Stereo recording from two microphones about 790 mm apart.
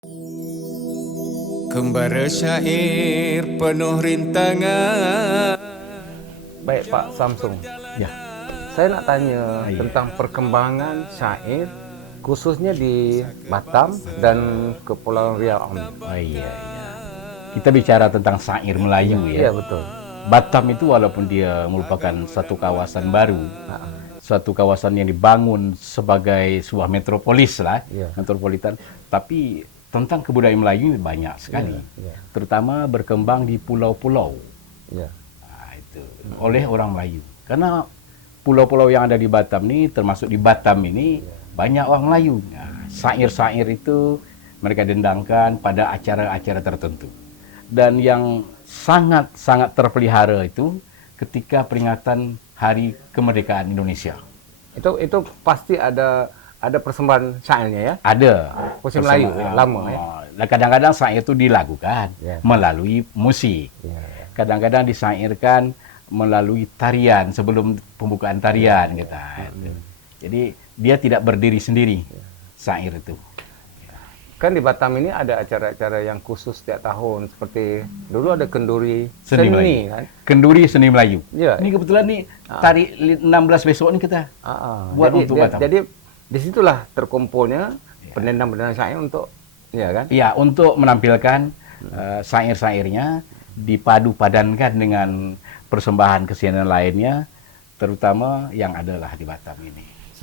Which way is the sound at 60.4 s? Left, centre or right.
Left.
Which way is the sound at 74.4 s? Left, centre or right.
Right.